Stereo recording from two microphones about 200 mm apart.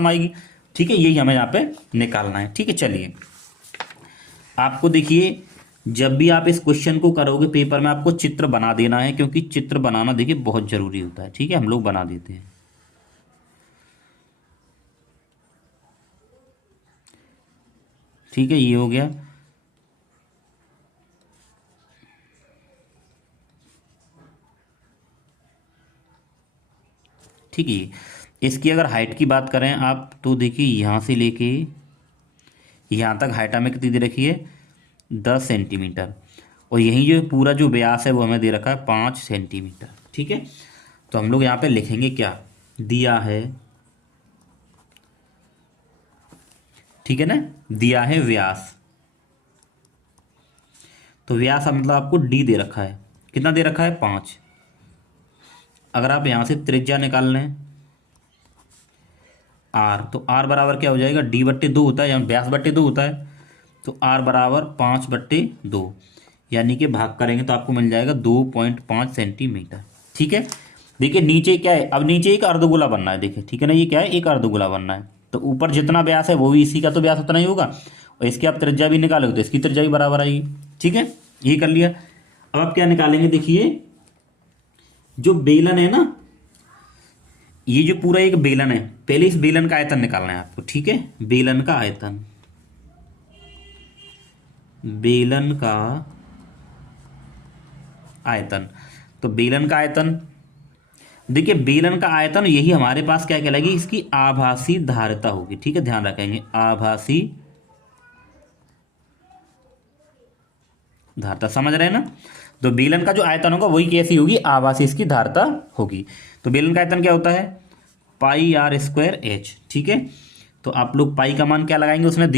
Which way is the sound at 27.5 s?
45° left (ahead or behind).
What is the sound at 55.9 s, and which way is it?
Speech, 55° left (ahead or behind).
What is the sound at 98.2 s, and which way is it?
A man's voice, 55° left (ahead or behind).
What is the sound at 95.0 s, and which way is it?
Speech, 50° left (ahead or behind).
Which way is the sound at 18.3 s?
45° left (ahead or behind).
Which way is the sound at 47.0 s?
50° left (ahead or behind).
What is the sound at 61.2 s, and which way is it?
Speech, 55° left (ahead or behind).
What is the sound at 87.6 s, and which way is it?
Speech, 50° left (ahead or behind).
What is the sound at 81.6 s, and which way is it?
Speech, 50° left (ahead or behind).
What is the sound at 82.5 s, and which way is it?
Speech, 60° left (ahead or behind).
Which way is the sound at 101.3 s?
45° left (ahead or behind).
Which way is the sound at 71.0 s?
30° left (ahead or behind).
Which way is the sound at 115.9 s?
40° left (ahead or behind).